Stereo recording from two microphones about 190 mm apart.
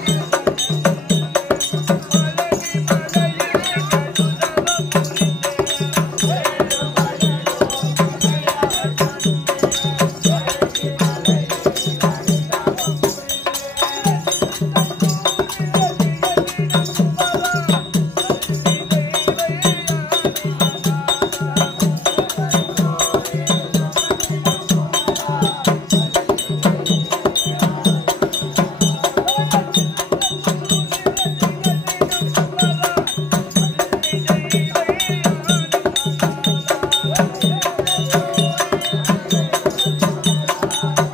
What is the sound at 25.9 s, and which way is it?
Music, 25° left (ahead or behind).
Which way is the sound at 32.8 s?
20° left (ahead or behind).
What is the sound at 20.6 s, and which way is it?
Music, 25° left (ahead or behind).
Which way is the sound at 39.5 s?
10° left (ahead or behind).